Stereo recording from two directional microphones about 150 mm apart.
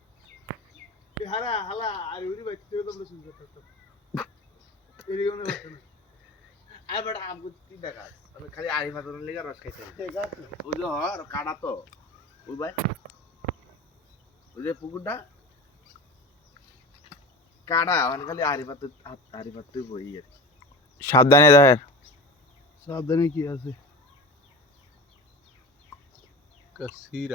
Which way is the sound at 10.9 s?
20° left (ahead or behind).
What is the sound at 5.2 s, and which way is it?
Speech, 35° left (ahead or behind).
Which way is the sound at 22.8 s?
15° left (ahead or behind).